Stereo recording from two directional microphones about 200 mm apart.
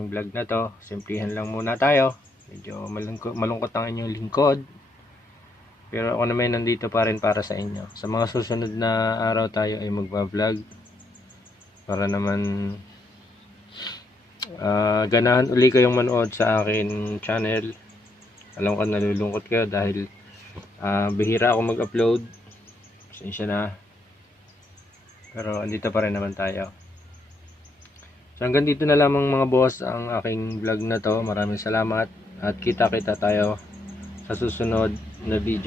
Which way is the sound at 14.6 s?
20° left (ahead or behind).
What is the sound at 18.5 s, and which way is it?
Speech, 10° left (ahead or behind).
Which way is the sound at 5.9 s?
15° left (ahead or behind).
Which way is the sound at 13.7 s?
20° left (ahead or behind).